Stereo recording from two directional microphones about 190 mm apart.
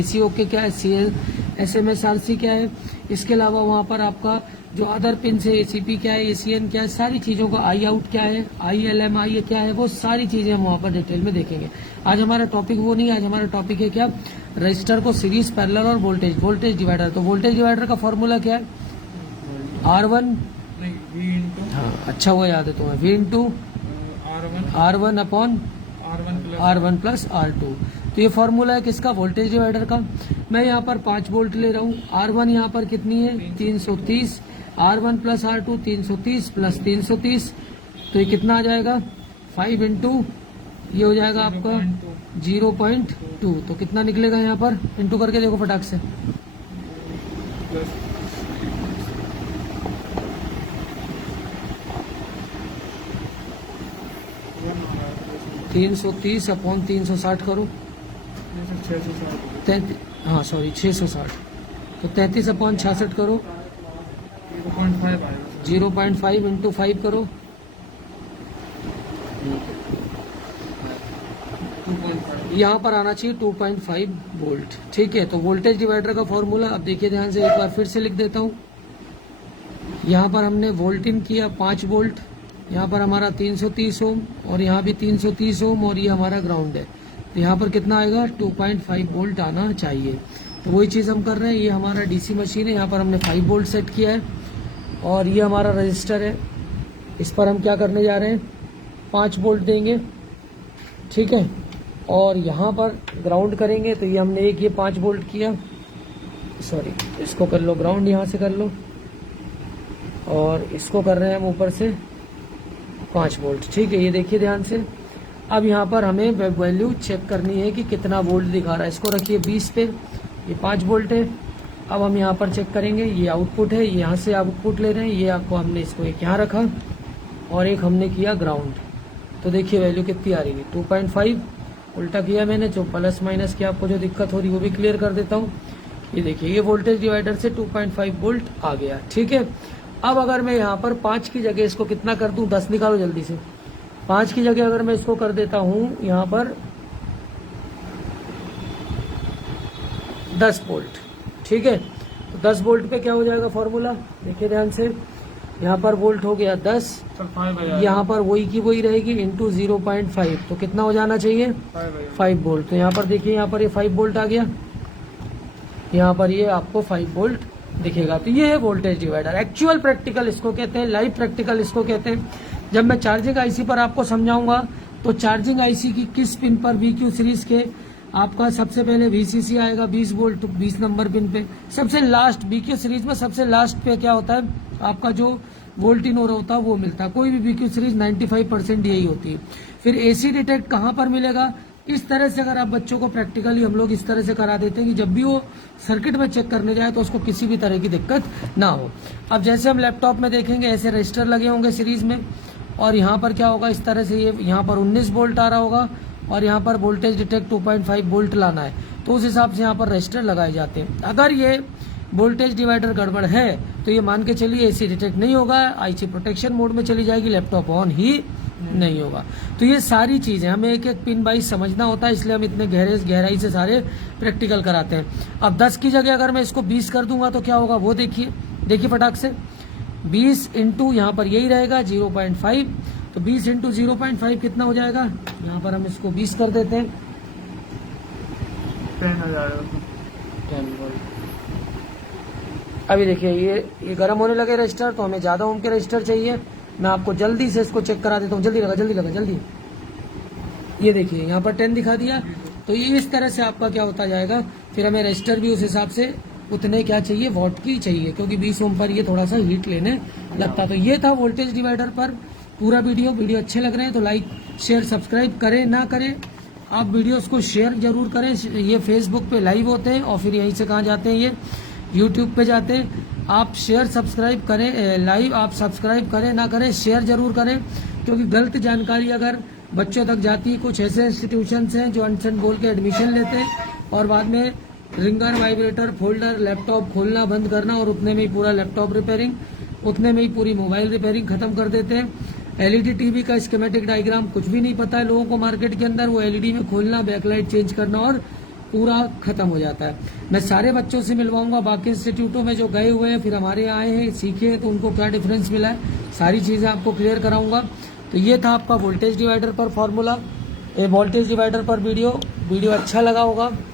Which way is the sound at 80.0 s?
55° left (ahead or behind).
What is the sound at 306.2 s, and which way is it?
A man's voice, 55° left (ahead or behind).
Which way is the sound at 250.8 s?
40° left (ahead or behind).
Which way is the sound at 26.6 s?
55° left (ahead or behind).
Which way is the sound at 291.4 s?
60° left (ahead or behind).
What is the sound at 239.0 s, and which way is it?
Speech, 15° right (ahead or behind).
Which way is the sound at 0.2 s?
50° left (ahead or behind).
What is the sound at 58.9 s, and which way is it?
Speech, 50° right (ahead or behind).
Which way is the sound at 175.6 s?
45° left (ahead or behind).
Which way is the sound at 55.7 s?
60° left (ahead or behind).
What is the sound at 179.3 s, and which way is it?
A woman's voice, 65° left (ahead or behind).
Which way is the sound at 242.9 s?
5° left (ahead or behind).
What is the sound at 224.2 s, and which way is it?
A woman's voice, 70° left (ahead or behind).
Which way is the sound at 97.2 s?
20° right (ahead or behind).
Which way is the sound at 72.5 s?
55° left (ahead or behind).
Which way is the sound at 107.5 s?
5° right (ahead or behind).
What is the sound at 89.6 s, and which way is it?
Speech, 55° left (ahead or behind).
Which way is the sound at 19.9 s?
55° left (ahead or behind).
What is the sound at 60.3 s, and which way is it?
Speech, 60° left (ahead or behind).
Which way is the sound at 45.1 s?
55° left (ahead or behind).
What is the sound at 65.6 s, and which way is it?
Speech, 55° left (ahead or behind).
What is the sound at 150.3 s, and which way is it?
A man's voice, centre (ahead or behind).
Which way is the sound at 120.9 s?
10° left (ahead or behind).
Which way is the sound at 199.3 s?
65° left (ahead or behind).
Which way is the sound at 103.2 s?
10° right (ahead or behind).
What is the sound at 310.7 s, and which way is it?
A man's voice, 10° left (ahead or behind).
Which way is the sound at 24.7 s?
55° left (ahead or behind).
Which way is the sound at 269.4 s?
65° left (ahead or behind).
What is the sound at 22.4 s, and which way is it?
A man's voice, 55° left (ahead or behind).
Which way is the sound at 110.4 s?
10° right (ahead or behind).